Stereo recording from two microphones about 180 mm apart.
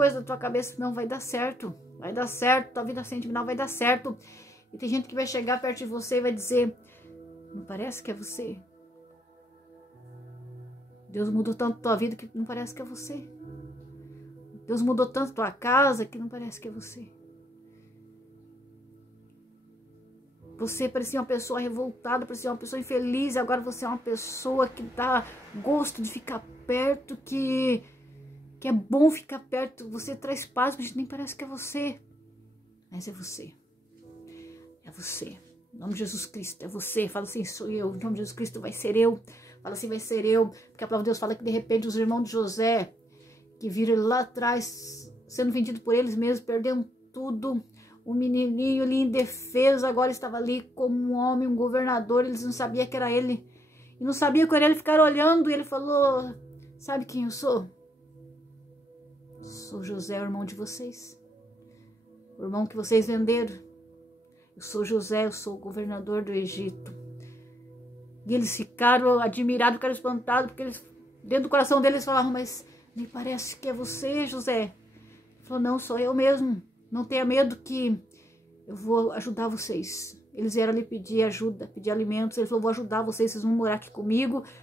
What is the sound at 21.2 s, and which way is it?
Speech, 15° left (ahead or behind).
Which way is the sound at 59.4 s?
20° left (ahead or behind).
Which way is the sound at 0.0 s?
15° left (ahead or behind).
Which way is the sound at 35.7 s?
15° left (ahead or behind).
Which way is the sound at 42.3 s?
20° left (ahead or behind).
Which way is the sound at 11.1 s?
15° left (ahead or behind).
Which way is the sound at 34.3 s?
15° left (ahead or behind).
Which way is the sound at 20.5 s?
15° left (ahead or behind).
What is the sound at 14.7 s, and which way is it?
A woman's voice, 15° left (ahead or behind).